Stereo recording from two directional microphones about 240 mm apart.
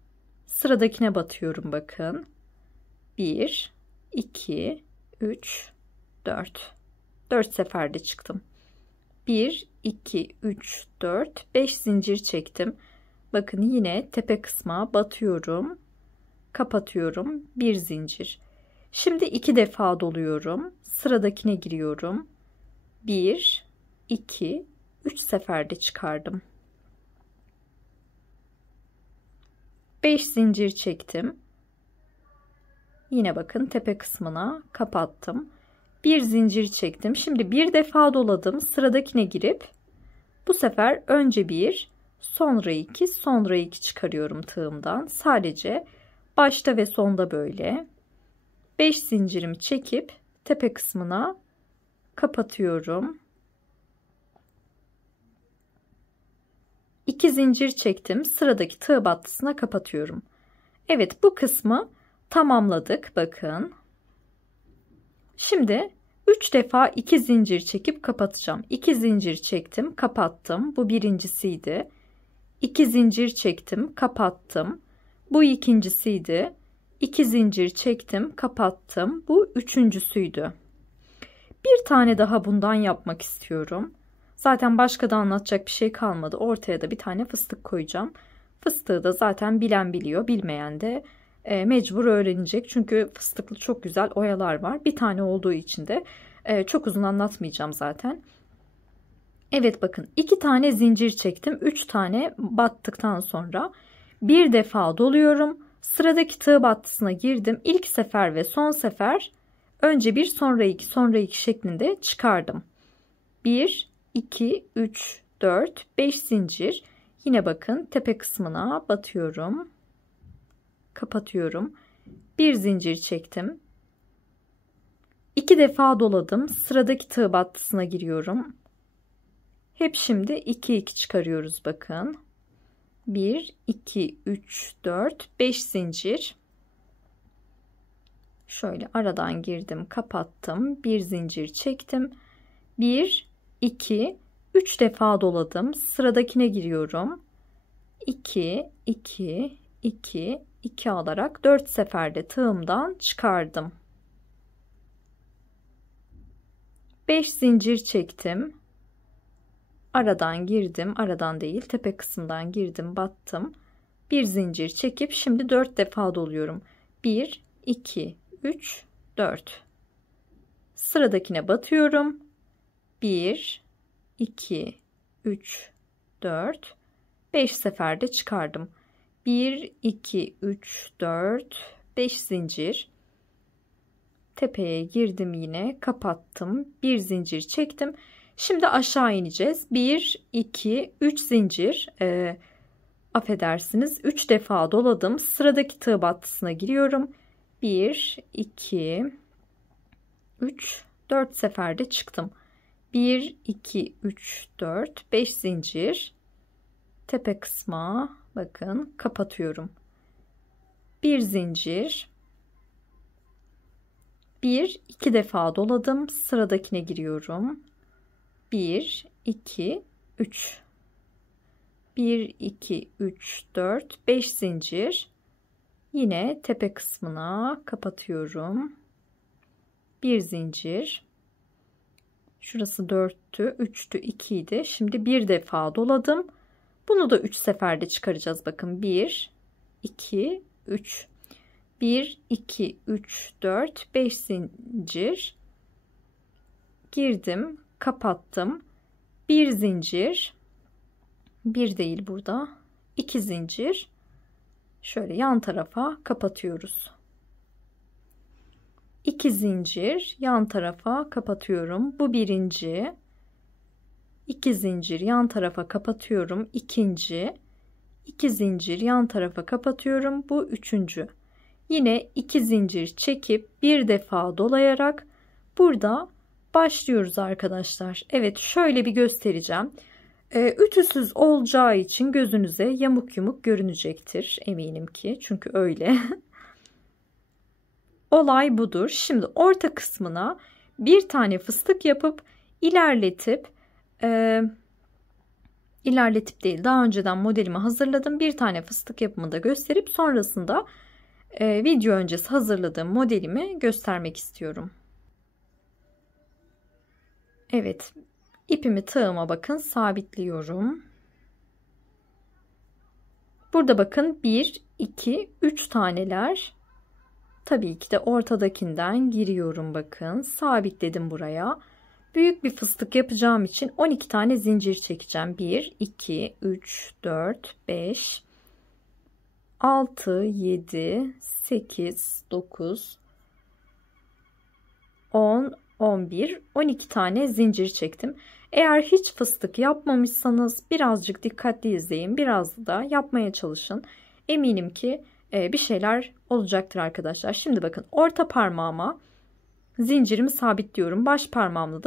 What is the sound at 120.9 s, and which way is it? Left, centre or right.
A woman's voice, centre.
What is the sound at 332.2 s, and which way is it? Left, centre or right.
Speech, left.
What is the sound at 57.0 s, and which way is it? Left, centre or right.
Speech, centre.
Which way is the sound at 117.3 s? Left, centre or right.
Centre.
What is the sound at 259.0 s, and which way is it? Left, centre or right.
A woman's voice, centre.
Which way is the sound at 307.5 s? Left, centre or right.
Centre.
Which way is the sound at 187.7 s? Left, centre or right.
Centre.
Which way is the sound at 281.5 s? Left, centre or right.
Centre.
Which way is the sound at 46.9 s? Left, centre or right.
Centre.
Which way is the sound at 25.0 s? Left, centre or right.
Centre.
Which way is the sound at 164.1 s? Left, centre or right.
Centre.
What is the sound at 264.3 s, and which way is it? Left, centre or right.
A woman's voice, centre.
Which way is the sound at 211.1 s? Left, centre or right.
Centre.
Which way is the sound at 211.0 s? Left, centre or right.
Centre.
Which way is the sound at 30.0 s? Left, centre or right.
Centre.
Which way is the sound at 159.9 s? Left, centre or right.
Centre.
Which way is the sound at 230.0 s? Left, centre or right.
Centre.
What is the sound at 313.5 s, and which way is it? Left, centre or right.
Speech, centre.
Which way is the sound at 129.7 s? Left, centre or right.
Centre.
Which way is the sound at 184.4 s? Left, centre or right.
Centre.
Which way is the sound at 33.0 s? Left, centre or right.
Centre.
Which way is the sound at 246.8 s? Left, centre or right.
Centre.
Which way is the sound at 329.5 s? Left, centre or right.
Centre.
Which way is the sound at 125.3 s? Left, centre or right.
Centre.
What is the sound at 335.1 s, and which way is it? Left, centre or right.
Speech, centre.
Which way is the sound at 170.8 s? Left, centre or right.
Centre.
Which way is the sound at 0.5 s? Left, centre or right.
Centre.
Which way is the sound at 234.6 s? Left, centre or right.
Centre.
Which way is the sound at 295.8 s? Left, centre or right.
Centre.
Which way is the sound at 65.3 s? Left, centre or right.
Centre.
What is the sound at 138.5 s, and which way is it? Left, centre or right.
A woman's voice, centre.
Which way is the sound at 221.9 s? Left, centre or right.
Centre.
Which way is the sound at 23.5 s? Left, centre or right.
Centre.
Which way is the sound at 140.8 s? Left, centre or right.
Centre.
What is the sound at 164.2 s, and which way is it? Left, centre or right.
A woman's voice, centre.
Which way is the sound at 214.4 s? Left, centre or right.
Centre.